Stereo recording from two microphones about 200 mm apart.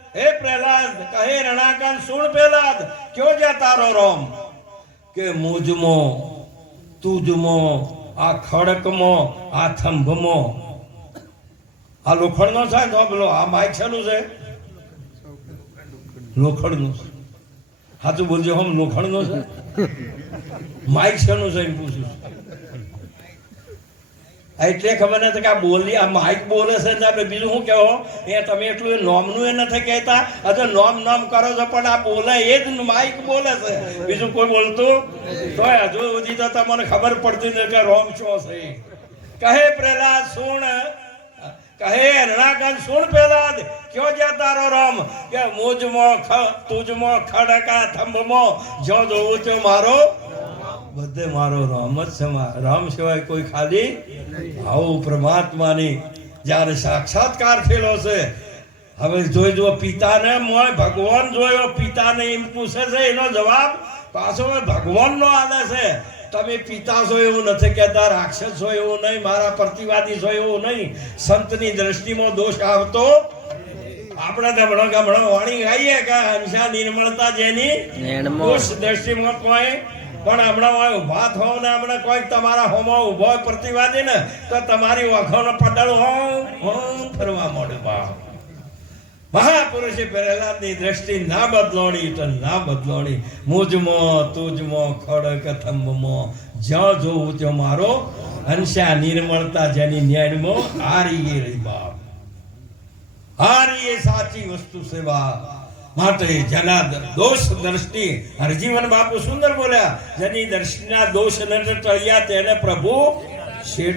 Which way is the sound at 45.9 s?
30° right (ahead or behind).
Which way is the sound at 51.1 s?
30° right (ahead or behind).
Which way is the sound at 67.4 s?
30° right (ahead or behind).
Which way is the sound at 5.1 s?
35° right (ahead or behind).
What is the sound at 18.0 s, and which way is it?
A man's voice, 35° right (ahead or behind).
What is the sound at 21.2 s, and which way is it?
A man's voice, 35° right (ahead or behind).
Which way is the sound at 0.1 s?
30° right (ahead or behind).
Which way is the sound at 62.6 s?
30° right (ahead or behind).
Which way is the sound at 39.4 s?
35° right (ahead or behind).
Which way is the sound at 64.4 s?
30° right (ahead or behind).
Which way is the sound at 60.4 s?
30° right (ahead or behind).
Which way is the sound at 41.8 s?
30° right (ahead or behind).